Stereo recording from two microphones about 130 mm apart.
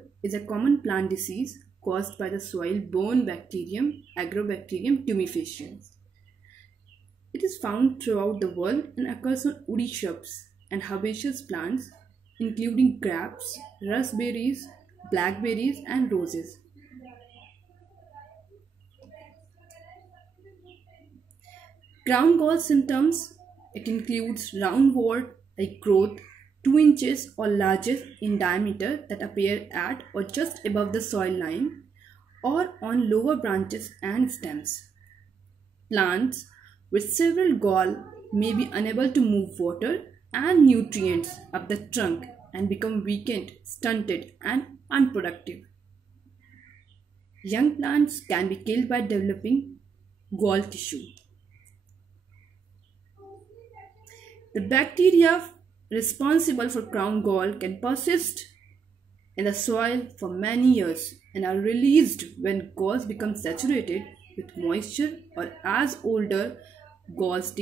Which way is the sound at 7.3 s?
10° left (ahead or behind).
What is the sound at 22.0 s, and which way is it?
Speech, 10° left (ahead or behind).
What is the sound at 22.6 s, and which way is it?
Speech, 15° left (ahead or behind).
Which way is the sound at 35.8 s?
15° left (ahead or behind).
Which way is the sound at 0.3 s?
10° left (ahead or behind).